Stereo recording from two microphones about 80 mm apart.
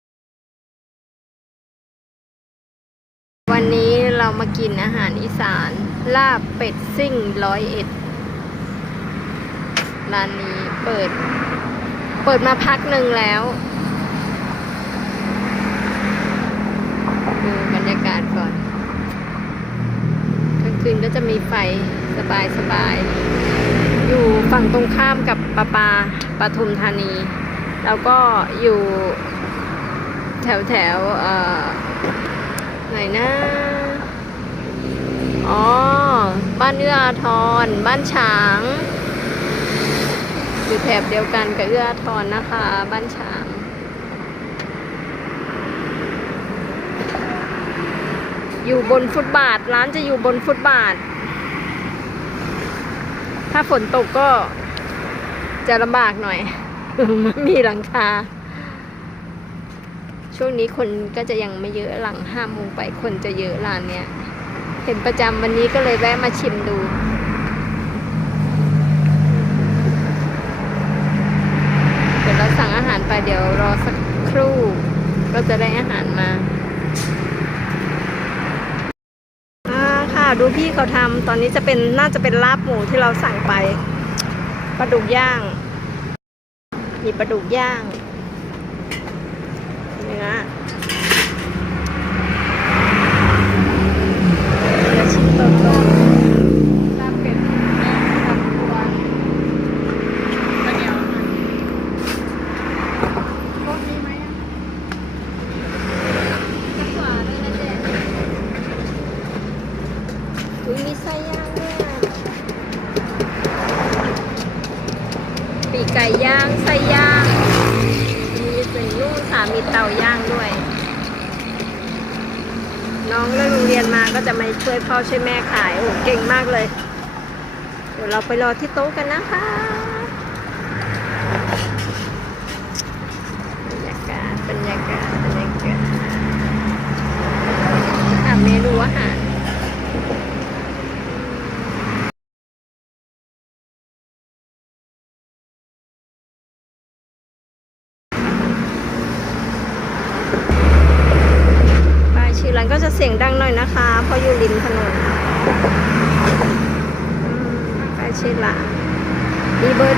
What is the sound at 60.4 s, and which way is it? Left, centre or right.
Speech, centre.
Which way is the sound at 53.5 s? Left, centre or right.
Centre.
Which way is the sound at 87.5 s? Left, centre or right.
Centre.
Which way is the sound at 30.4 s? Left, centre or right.
Left.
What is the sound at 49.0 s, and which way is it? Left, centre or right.
Speech, centre.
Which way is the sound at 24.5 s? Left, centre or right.
Left.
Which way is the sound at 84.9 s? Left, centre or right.
Centre.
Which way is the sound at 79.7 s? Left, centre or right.
Centre.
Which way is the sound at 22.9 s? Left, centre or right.
Centre.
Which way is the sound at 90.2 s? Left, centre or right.
Centre.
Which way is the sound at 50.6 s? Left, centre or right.
Left.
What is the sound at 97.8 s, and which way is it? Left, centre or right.
Vehicle, centre.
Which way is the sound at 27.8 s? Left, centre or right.
Left.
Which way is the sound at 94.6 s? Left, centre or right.
Centre.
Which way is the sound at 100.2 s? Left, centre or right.
Centre.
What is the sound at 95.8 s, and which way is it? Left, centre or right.
Vehicle, centre.